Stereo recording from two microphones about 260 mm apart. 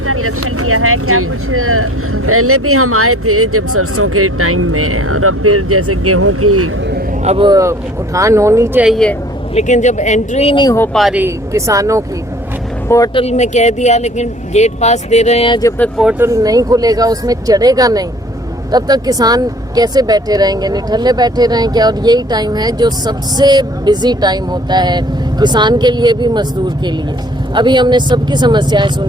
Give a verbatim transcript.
निरीक्षण किया है क्या कुछ? पहले भी हम आए थे जब सरसों के टाइम में, और अब फिर जैसे गेहूं की अब उठान होनी चाहिए, लेकिन जब एंट्री नहीं हो पा रही किसानों की, पोर्टल में कह दिया लेकिन गेट पास दे रहे हैं, जब तक पोर्टल नहीं खुलेगा उसमें चढ़ेगा नहीं तब तक किसान कैसे बैठे रहेंगे, निठल्ले बैठे रहेंगे। और यही टाइम है जो सबसे बिजी टाइम होता है किसान के लिए भी, मजदूर के लिए। अभी हमने सबकी समस्याएं सुनी।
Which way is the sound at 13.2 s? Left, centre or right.
Left.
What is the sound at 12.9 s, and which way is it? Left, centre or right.
Speech, centre.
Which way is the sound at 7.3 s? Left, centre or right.
Centre.